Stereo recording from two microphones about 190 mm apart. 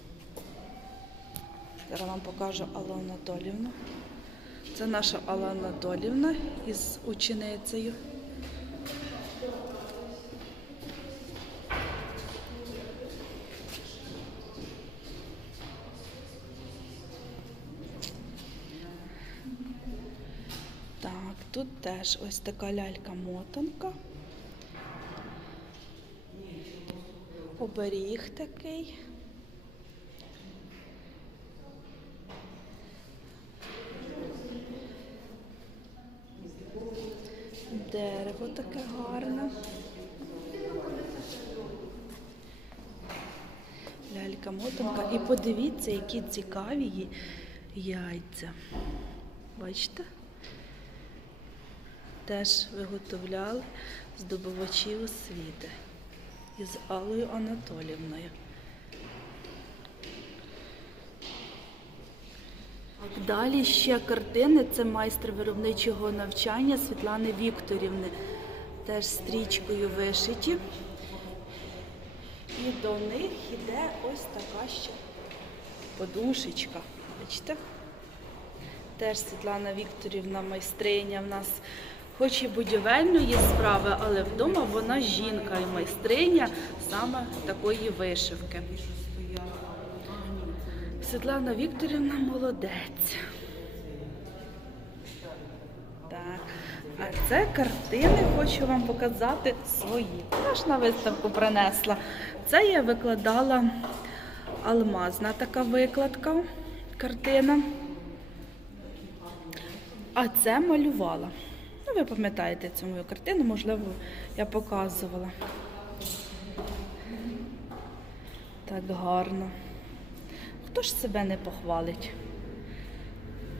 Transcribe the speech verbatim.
Зараз вам покажу Аллу Анатоліївну. Це наша Алла Анатоліївна із ученицею. Так, тут теж ось така лялька-мотанка. Оберіг такий. Дерево таке гарне. Лялька-мотанка. І подивіться, які цікаві яйця. Бачите? Теж виготовляли здобувачі освіти із Аллою Анатоліївною. Далі ще картини, це майстер виробничого навчання Світлани Вікторівни. Теж стрічкою вишиті. І до них йде ось така ще подушечка. Бачите? Теж Світлана Вікторівна майстриня в нас, хоч і будівельної справи, але вдома вона жінка і майстриня саме такої вишивки. Світлана Вікторівна молодець. Так, а це картини, хочу вам показати свої. Я ж на виставку принесла. Це я викладала алмазна така викладка, картина. А це малювала. Ну, ви пам'ятаєте цю мою картину, можливо, я показувала. Так гарно. Хто ж себе не похвалить?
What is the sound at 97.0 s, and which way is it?
Speech, centre (ahead or behind).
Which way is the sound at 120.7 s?
Centre (ahead or behind).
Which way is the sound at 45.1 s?
10° right (ahead or behind).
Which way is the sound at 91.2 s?
5° left (ahead or behind).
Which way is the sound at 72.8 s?
35° right (ahead or behind).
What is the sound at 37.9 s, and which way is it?
Speech, 5° right (ahead or behind).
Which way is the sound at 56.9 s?
5° left (ahead or behind).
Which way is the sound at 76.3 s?
Centre (ahead or behind).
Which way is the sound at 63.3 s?
10° right (ahead or behind).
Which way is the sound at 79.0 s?
10° right (ahead or behind).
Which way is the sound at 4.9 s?
5° right (ahead or behind).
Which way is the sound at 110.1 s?
Centre (ahead or behind).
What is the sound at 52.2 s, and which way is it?
A woman's voice, 15° left (ahead or behind).